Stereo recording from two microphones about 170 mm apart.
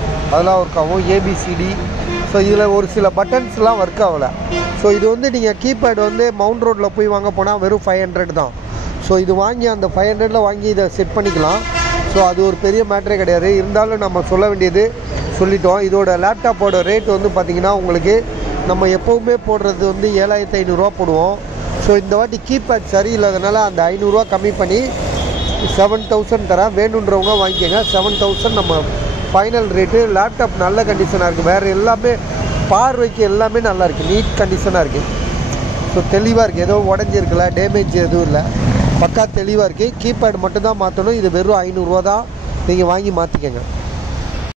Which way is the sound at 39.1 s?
45° right (ahead or behind).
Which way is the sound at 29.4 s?
20° right (ahead or behind).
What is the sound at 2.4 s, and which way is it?
Speech, 5° left (ahead or behind).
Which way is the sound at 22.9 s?
25° right (ahead or behind).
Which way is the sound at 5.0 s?
40° right (ahead or behind).